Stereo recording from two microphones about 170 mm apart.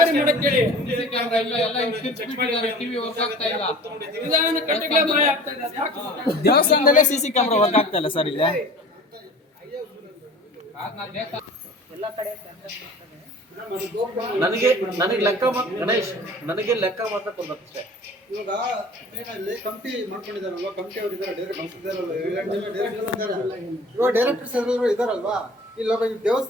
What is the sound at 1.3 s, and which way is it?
A man's voice, 5° left (ahead or behind).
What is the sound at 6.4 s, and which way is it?
Speech, 65° left (ahead or behind).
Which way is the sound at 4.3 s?
50° right (ahead or behind).